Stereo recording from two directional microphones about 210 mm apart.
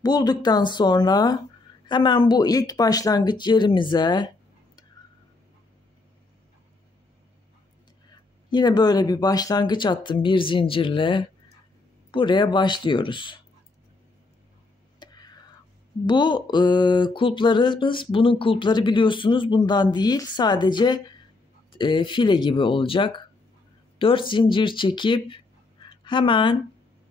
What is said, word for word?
bulduktan sonra hemen bu ilk başlangıç yerimize yine böyle bir başlangıç attım bir zincirle. Buraya başlıyoruz. Bu e, kulplarımız, bunun kulpları biliyorsunuz bundan değil, sadece e, file gibi olacak. dört zincir çekip hemen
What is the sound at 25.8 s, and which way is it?
Speech, 20° left (ahead or behind).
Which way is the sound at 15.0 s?
20° left (ahead or behind).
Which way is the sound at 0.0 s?
20° left (ahead or behind).